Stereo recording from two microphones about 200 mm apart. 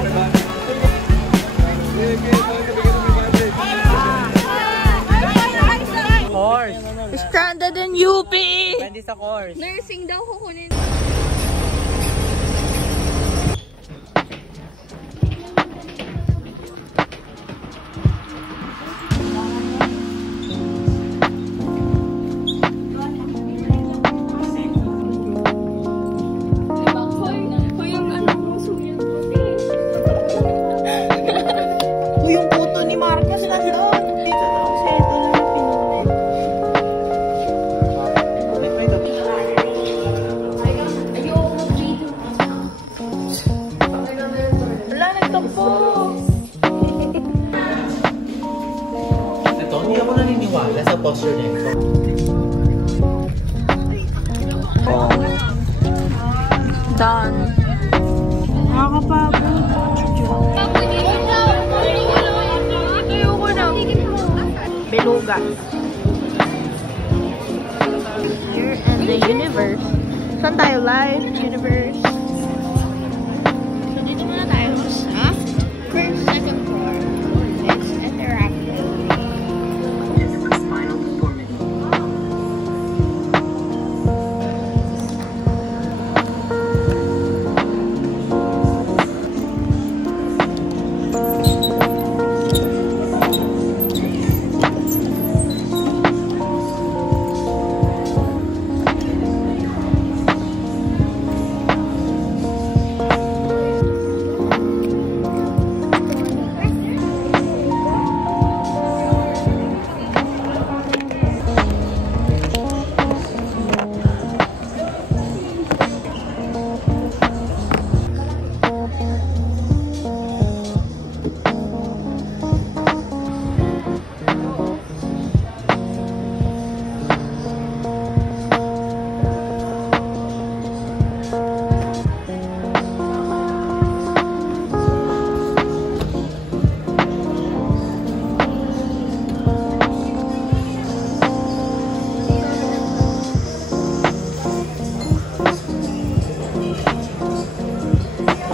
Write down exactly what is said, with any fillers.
Course. Stranded in U P! Pwede sa course. Nursing daw kukunin. Wala sa posture nito. Oh. Done. Nakakapagod. Ayoko na. Beluga. Here in the universe. Saan tayo? Live universe. So dito muna tayo. Ha? First, second floor. It's interactive.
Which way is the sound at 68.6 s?
10° right (ahead or behind).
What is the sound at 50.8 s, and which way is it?
Music, centre (ahead or behind).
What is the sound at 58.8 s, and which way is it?
Vehicle, 5° left (ahead or behind).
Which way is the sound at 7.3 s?
20° left (ahead or behind).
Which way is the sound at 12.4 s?
20° left (ahead or behind).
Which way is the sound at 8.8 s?
15° right (ahead or behind).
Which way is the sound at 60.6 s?
5° left (ahead or behind).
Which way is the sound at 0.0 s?
Centre (ahead or behind).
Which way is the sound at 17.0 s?
Centre (ahead or behind).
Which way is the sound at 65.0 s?
5° left (ahead or behind).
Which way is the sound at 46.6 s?
10° right (ahead or behind).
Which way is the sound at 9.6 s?
45° left (ahead or behind).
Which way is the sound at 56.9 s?
10° left (ahead or behind).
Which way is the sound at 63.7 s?
5° left (ahead or behind).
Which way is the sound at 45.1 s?
Centre (ahead or behind).